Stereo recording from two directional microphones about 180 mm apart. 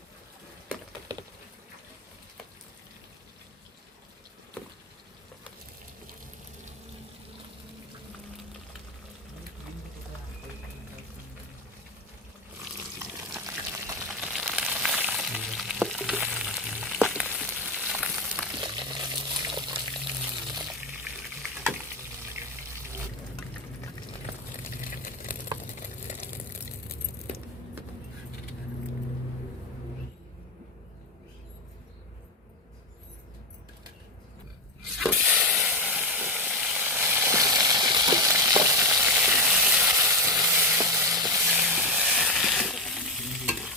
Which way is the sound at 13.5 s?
15° right (ahead or behind).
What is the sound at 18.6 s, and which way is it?
Water, 25° right (ahead or behind).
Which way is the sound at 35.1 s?
5° right (ahead or behind).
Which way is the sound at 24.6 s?
50° left (ahead or behind).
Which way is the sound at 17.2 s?
5° right (ahead or behind).